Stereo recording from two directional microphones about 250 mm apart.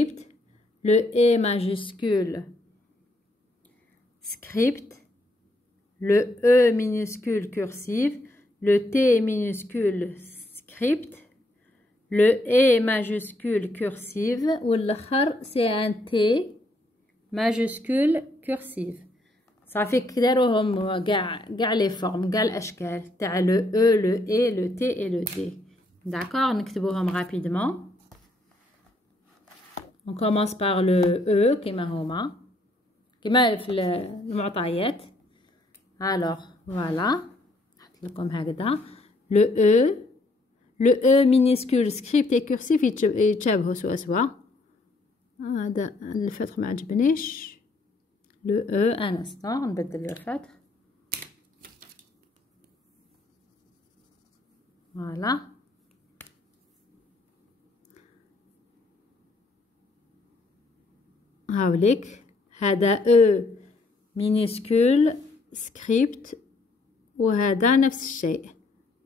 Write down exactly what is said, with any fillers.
le E majuscule, script, le E minuscule cursive, le T minuscule script, le E majuscule cursive, ou l'autre c'est un T majuscule cursive. صافي كداروهم كاع كاع لي فورم كاع الاشكال تاع لو او لو اي لو تي اي لو دي. داكور نكتبوهم رابيدمون. on commence par le E كما هما كما في المعطيات. alors voilà نحط لكم هكذا le E le E minuscule script et cursif يتشابهوا سوا سوا. هذا الفتح ما عجبنيش. le E un instant نبدل الفتح. voilà هاوليك هذا E minuscule script وهذا نفس الشيء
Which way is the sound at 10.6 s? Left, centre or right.
Centre.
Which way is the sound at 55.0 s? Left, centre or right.
Centre.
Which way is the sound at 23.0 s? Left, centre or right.
Centre.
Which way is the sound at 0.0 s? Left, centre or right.
Left.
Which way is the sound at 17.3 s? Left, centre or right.
Centre.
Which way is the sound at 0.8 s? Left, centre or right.
Left.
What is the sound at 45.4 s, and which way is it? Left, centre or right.
A woman's voice, left.